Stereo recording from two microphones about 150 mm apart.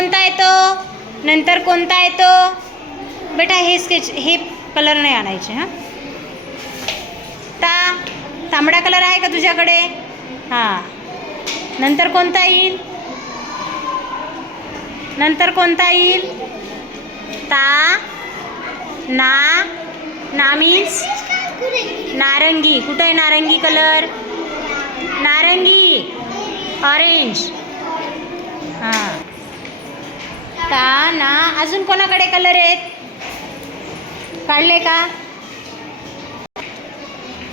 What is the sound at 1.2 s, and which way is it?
A woman's voice, centre (ahead or behind).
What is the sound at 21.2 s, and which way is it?
Children playing, 65° right (ahead or behind).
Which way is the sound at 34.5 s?
15° right (ahead or behind).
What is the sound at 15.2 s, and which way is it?
A woman's voice, 20° right (ahead or behind).